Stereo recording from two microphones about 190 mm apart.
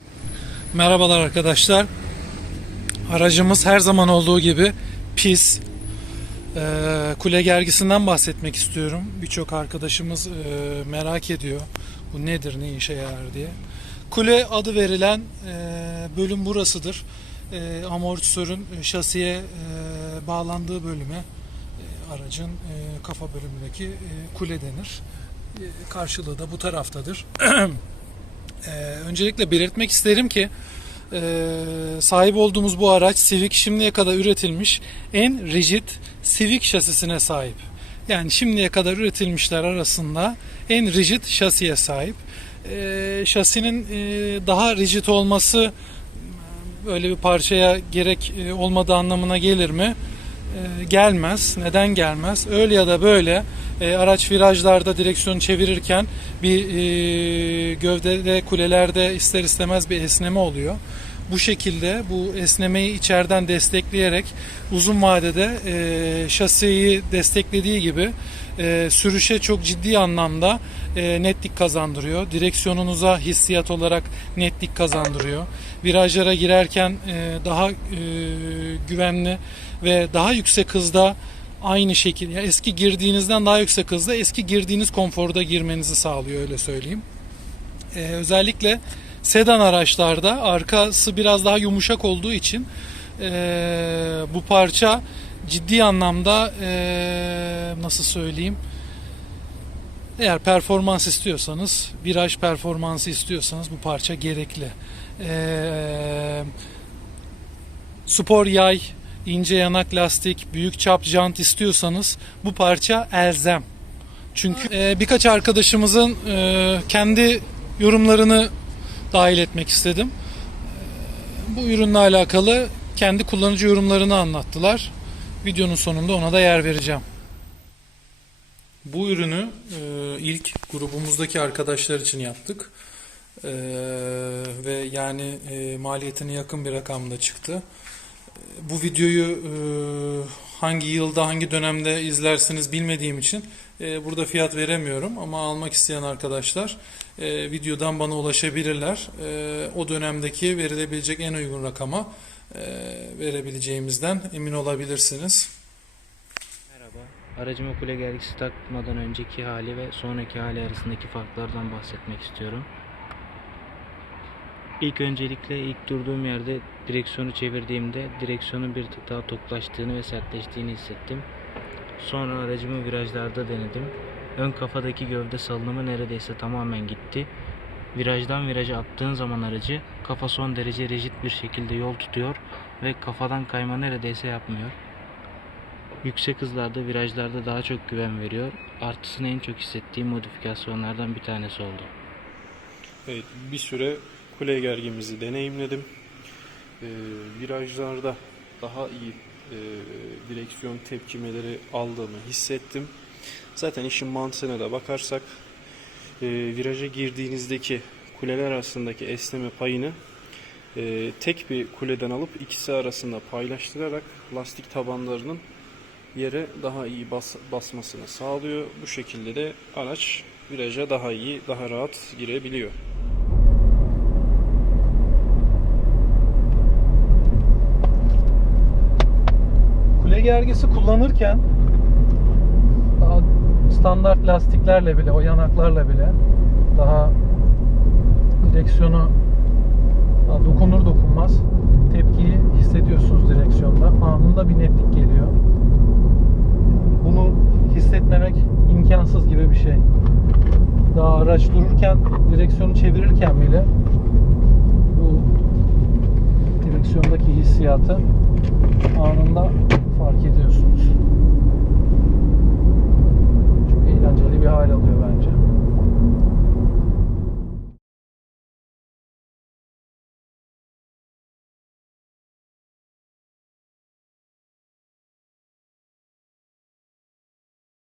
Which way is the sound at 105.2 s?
5° left (ahead or behind).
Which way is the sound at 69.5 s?
5° left (ahead or behind).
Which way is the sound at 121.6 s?
5° left (ahead or behind).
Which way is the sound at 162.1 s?
15° left (ahead or behind).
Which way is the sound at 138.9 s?
5° left (ahead or behind).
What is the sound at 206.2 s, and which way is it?
Speech, 10° left (ahead or behind).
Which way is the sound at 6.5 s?
Centre (ahead or behind).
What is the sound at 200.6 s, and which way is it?
Speech, 5° right (ahead or behind).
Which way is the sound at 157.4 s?
20° left (ahead or behind).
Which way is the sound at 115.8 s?
5° left (ahead or behind).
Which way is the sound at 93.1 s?
5° left (ahead or behind).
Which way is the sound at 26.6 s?
5° right (ahead or behind).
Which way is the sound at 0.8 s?
5° left (ahead or behind).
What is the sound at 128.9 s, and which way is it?
Mantra, 10° left (ahead or behind).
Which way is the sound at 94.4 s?
5° left (ahead or behind).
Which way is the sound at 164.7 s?
15° left (ahead or behind).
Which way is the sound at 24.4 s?
5° left (ahead or behind).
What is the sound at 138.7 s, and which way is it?
Mantra, 5° left (ahead or behind).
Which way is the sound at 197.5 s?
10° right (ahead or behind).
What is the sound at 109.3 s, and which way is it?
Speech, 5° left (ahead or behind).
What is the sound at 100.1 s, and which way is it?
Speech, centre (ahead or behind).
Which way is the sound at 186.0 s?
20° left (ahead or behind).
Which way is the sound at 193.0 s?
5° left (ahead or behind).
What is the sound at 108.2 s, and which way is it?
Mantra, 5° left (ahead or behind).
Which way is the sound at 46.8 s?
5° left (ahead or behind).